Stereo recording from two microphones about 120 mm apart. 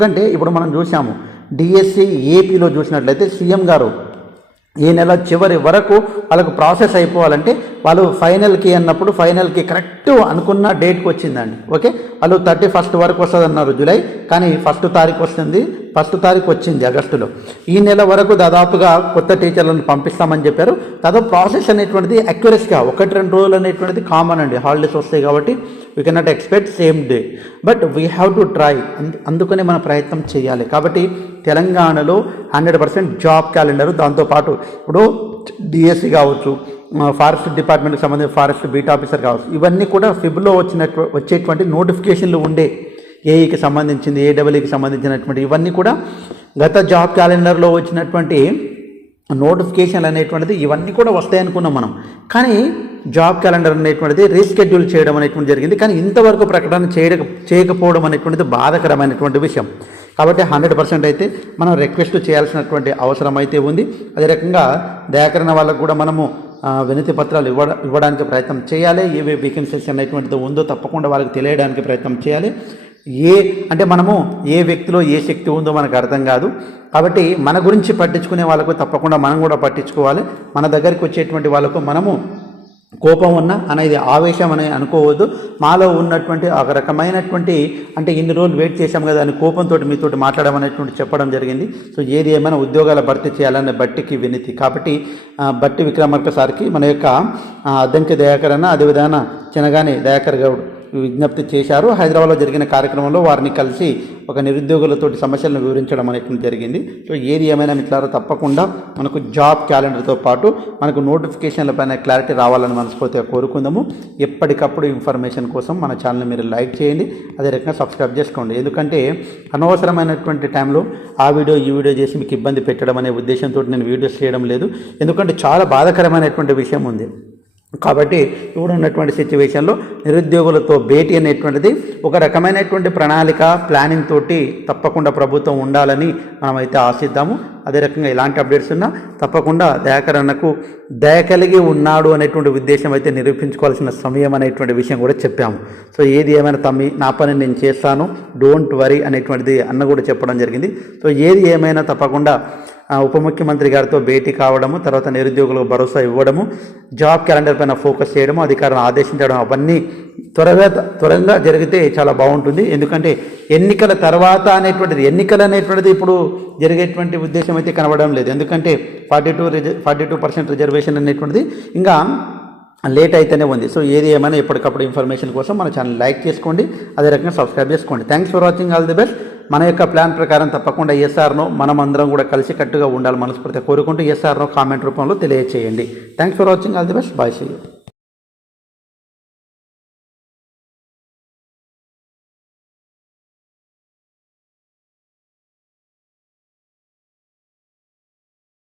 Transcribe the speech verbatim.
ఎందుకంటే ఇప్పుడు మనం చూసాము డిఎస్సి ఏపీలో చూసినట్లయితే సీఎం గారు ఈ నెల చివరి వరకు వాళ్ళకు ప్రాసెస్ అయిపోవాలంటే వాళ్ళు ఫైనల్కి అన్నప్పుడు ఫైనల్కి కరెక్ట్ అనుకున్న డేట్కి వచ్చిందండి. ఓకే, వాళ్ళు థర్టీ ఫస్ట్ వరకు వస్తుంది అన్నారు జూలై, కానీ ఫస్ట్ తారీఖు వస్తుంది, ఫస్ట్ తారీఖు వచ్చింది ఆగస్టులో. ఈ నెల వరకు దాదాపుగా కొత్త టీచర్లను పంపిస్తామని చెప్పారు. దాదాపు ప్రాసెస్ అనేటువంటిది అక్యురస్గా ఒకటి రెండు రోజులు అనేటువంటిది కామన్ అండి, హాలిడేస్ వస్తాయి కాబట్టి we cannot expect same day, but we have to try. అందుకనే మన ప్రయత్నం చేయాలి. కాబట్టి తెలంగాణలో హండ్రెడ్ పర్సెంట్ జాబ్ క్యాలెండరు, దాంతోపాటు ఇప్పుడు డిఎస్సి కావచ్చు, ఫారెస్ట్ డిపార్ట్మెంట్కి సంబంధించిన ఫారెస్ట్ బీట్ ఆఫీసర్ కావచ్చు, ఇవన్నీ కూడా ఫిబ్లో వచ్చినట్టు వచ్చేటువంటి నోటిఫికేషన్లు ఉండే ఏఈకి సంబంధించింది, ఏడబ్ల్యూకి సంబంధించినటువంటి ఇవన్నీ కూడా గత జాబ్ క్యాలెండర్లో వచ్చినటువంటి నోటిఫికేషన్లు అనేటువంటిది ఇవన్నీ కూడా వస్తాయి అనుకున్నాం మనం. కానీ జాబ్ క్యాలెండర్ అనేటువంటిది రీస్కెడ్యూల్ చేయడం అనేటువంటి జరిగింది. కానీ ఇంతవరకు ప్రకటన చేయక చేయకపోవడం అనేటువంటిది బాధాకరమైనటువంటి విషయం. కాబట్టి హండ్రెడ్ పర్సెంట్ అయితే మనం రిక్వెస్ట్ చేయాల్సినటువంటి అవసరం అయితే ఉంది. అదే రకంగా దయాకరణ వాళ్ళకు కూడా మనము వినతి పత్రాలు ఇవ్వ ఇవ్వడానికి ప్రయత్నం చేయాలి. ఏవే వేకెన్సీస్ అనేటువంటిది ఉందో తప్పకుండా వాళ్ళకి తెలియడానికి ప్రయత్నం చేయాలి. ఏ అంటే మనము ఏ వ్యక్తిలో ఏ శక్తి ఉందో మనకు అర్థం కాదు. కాబట్టి మన గురించి పట్టించుకునే వాళ్ళకు తప్పకుండా మనం కూడా పట్టించుకోవాలి. మన దగ్గరికి వచ్చేటువంటి వాళ్ళకు మనము కోపం ఉన్నా అనేది ఆవేశం అని అనుకోవద్దు. మాలో ఉన్నటువంటి ఒక రకమైనటువంటి అంటే ఇన్ని రోజులు వెయిట్ చేశాం కదా అని కోపంతో మీతోటి మాట్లాడమనేటువంటి చెప్పడం జరిగింది. సో ఏది ఏమైనా ఉద్యోగాల భర్తీ చేయాలనే బట్టికి వినతి. కాబట్టి బట్టి విక్రమార్క సార్కి మన యొక్క అద్దంకి దయాకర్ అన్న, అదేవిధంగా చినగాని దయాకర్ గౌడ్ విజ్ఞప్తి చేశారు. హైదరాబాద్లో జరిగిన కార్యక్రమంలో వారిని కలిసి ఒక నిరుద్యోగులతోటి సమస్యలను వివరించడం అనేటువంటి జరిగింది. సో ఏది ఏమైనా మిత్రులారా తప్పకుండా మనకు జాబ్ క్యాలెండర్తో పాటు మనకు నోటిఫికేషన్ల పైన క్లారిటీ రావాలని మనస్ఫూర్తిగా కోరుకుందాము. ఎప్పటికప్పుడు ఇన్ఫర్మేషన్ కోసం మన ఛానల్ని మీరు లైక్ చేయండి, అదే రకంగా సబ్స్క్రైబ్ చేసుకోండి. ఎందుకంటే అనవసరమైనటువంటి టైంలో ఆ వీడియో ఈ వీడియో చేసి మీకు ఇబ్బంది పెట్టడం అనే ఉద్దేశంతో నేను వీడియోస్ చేయడం లేదు. ఎందుకంటే చాలా బాధాకరమైనటువంటి విషయం ఉంది. కాబట్టి ఇప్పుడు ఉన్నటువంటి సిచ్యువేషన్లో నిరుద్యోగులతో భేటీ అనేటువంటిది ఒక రకమైనటువంటి ప్రణాళిక ప్లానింగ్ తోటి తప్పకుండా ప్రభుత్వం ఉండాలని మనమైతే ఆశిద్దాము. అదే రకంగా ఇలాంటి అప్డేట్స్ ఉన్నా తప్పకుండా దయాకర్ అన్నకు దయ కలిగి ఉన్నాడు అనేటువంటి ఉద్దేశం అయితే నిరూపించుకోవాల్సిన సమయం అనేటువంటి విషయం కూడా చెప్పాము. సో ఏది ఏమైనా తమ్మి నా పని నేను చేస్తాను, డోంట్ వరీ అనేటువంటిది అన్న కూడా చెప్పడం జరిగింది. సో ఏది ఏమైనా తప్పకుండా ఉప ముఖ్యమంత్రి గారితో భేటీ కావడము, తర్వాత నిరుద్యోగులకు భరోసా ఇవ్వడము, జాబ్ క్యాలెండర్ పైన ఫోకస్ చేయడము, అధికారులను ఆదేశించడం అవన్నీ త్వరగా త్వరగా జరిగితే చాలా బాగుంటుంది. ఎందుకంటే ఎన్నికల తర్వాత అనేటువంటిది ఎన్నికలు అనేటువంటిది ఇప్పుడు జరిగేటువంటి ఉద్దేశం అయితే కనబడడం లేదు. ఎందుకంటే forty two రిజ forty two percent reservation అనేటువంటిది ఇంకా లేట్ అయితేనే ఉంది. సో ఏది ఏమైనా ఎప్పటికప్పుడు ఇన్ఫర్మేషన్ కోసం మన ఛానల్ లైక్ చేసుకోండి, అదే రకంగా సబ్స్క్రైబ్ చేసుకోండి. Thanks for watching, all the best. మన యొక్క ప్లాన్ ప్రకారం తప్పకుండా ఎస్ఆర్నో మనం అందరం కూడా కలిసి కట్టుగా ఉండాలి మనస్ఫూర్తిగా కోరుకుంటూ ఎస్ఆర్నో కామెంట్ రూపంలో తెలియజేయండి. Thanks for watching, all the best, bye, see you.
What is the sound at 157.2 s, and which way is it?
A man's voice, 20° right (ahead or behind).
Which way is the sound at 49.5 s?
30° right (ahead or behind).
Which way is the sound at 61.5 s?
55° right (ahead or behind).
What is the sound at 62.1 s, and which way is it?
A man's voice, 35° right (ahead or behind).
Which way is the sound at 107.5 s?
35° right (ahead or behind).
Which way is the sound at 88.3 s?
20° right (ahead or behind).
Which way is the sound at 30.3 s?
40° right (ahead or behind).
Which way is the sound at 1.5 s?
35° right (ahead or behind).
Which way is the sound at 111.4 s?
40° right (ahead or behind).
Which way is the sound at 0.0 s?
30° right (ahead or behind).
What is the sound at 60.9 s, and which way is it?
A man's voice, 75° right (ahead or behind).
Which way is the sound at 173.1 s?
20° right (ahead or behind).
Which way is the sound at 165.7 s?
30° right (ahead or behind).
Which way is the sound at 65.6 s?
30° right (ahead or behind).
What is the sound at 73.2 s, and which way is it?
A man's voice, 30° right (ahead or behind).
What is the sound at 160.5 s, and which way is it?
A man's voice, 10° right (ahead or behind).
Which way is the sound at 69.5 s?
50° right (ahead or behind).